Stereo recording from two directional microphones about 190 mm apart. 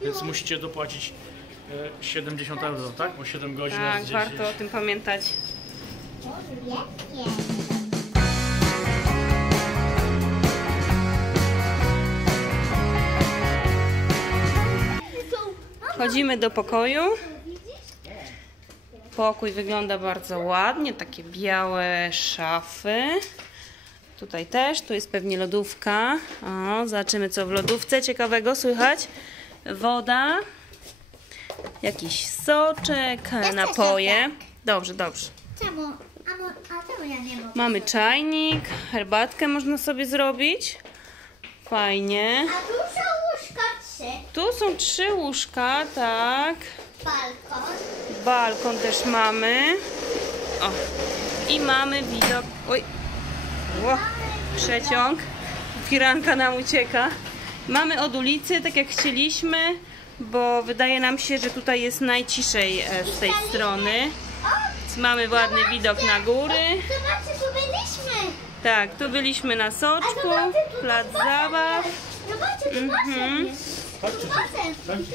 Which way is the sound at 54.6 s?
10° right (ahead or behind).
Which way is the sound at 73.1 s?
10° right (ahead or behind).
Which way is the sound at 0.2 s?
35° right (ahead or behind).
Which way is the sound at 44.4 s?
10° right (ahead or behind).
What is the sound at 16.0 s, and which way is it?
A woman's voice, centre (ahead or behind).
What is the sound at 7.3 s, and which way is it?
Music, centre (ahead or behind).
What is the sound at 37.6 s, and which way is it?
Speech, 15° right (ahead or behind).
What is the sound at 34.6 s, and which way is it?
Speech, 15° right (ahead or behind).